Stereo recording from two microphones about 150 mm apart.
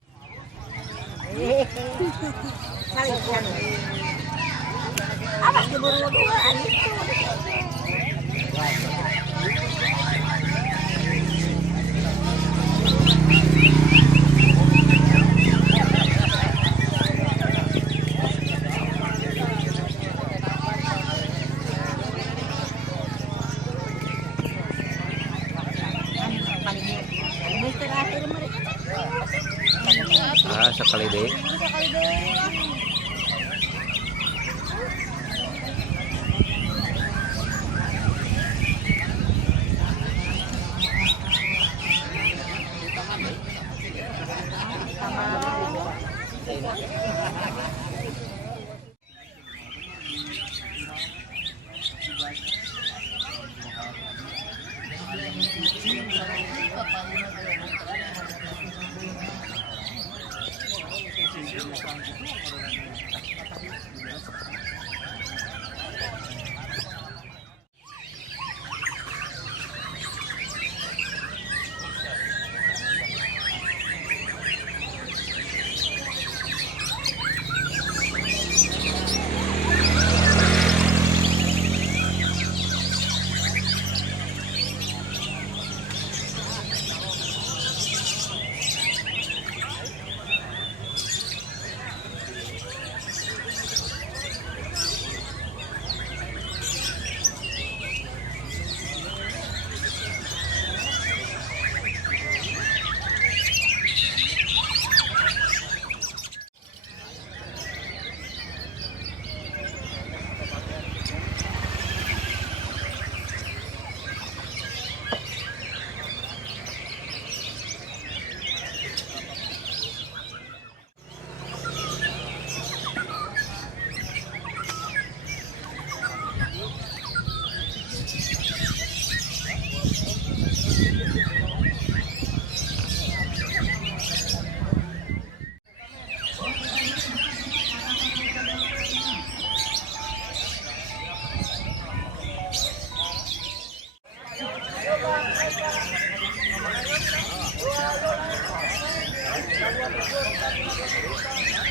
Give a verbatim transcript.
Ah, sekali deh.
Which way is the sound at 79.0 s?
55° left (ahead or behind).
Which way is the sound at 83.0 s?
55° right (ahead or behind).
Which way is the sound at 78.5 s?
60° left (ahead or behind).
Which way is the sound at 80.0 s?
25° left (ahead or behind).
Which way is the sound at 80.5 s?
Centre (ahead or behind).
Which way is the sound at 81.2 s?
35° right (ahead or behind).